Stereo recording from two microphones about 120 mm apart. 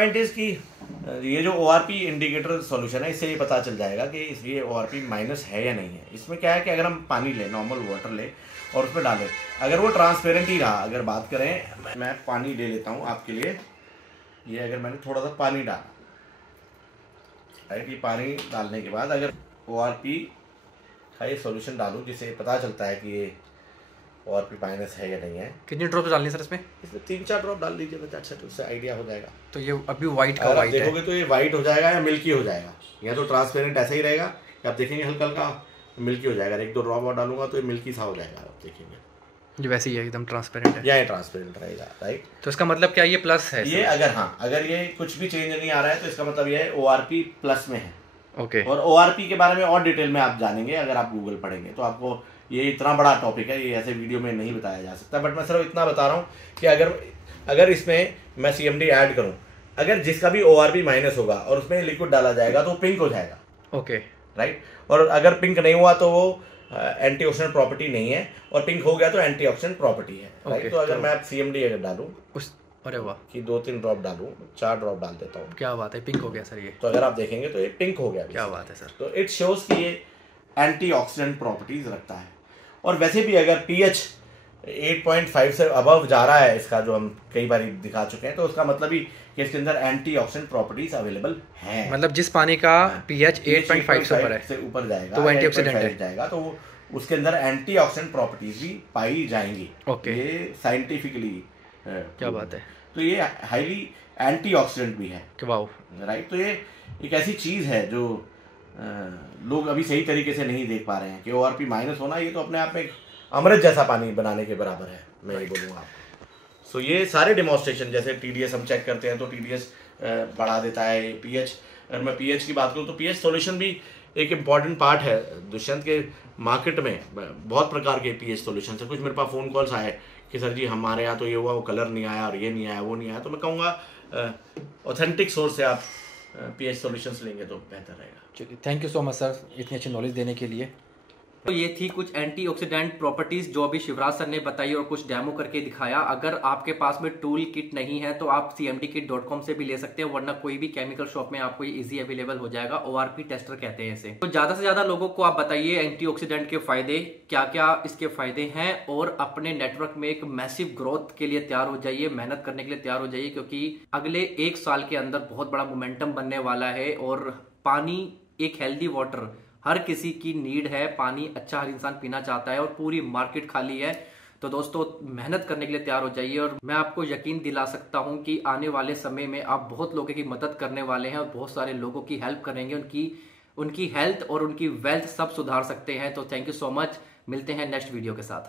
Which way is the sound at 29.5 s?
15° left (ahead or behind).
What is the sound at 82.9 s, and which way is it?
A man's voice, 15° left (ahead or behind).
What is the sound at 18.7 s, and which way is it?
Speech, 35° left (ahead or behind).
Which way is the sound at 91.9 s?
20° left (ahead or behind).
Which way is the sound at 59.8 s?
25° left (ahead or behind).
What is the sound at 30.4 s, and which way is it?
Speech, 35° left (ahead or behind).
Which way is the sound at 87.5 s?
35° left (ahead or behind).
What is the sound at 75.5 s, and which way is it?
Speech, 10° left (ahead or behind).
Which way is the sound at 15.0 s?
20° left (ahead or behind).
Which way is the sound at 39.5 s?
20° left (ahead or behind).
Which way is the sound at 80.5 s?
20° left (ahead or behind).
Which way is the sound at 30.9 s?
50° left (ahead or behind).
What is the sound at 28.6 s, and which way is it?
Speech, 35° left (ahead or behind).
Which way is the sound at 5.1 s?
10° left (ahead or behind).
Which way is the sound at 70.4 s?
15° left (ahead or behind).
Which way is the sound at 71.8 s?
10° left (ahead or behind).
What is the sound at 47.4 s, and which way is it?
Speech, 15° left (ahead or behind).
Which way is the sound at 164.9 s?
15° left (ahead or behind).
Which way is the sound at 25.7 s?
15° left (ahead or behind).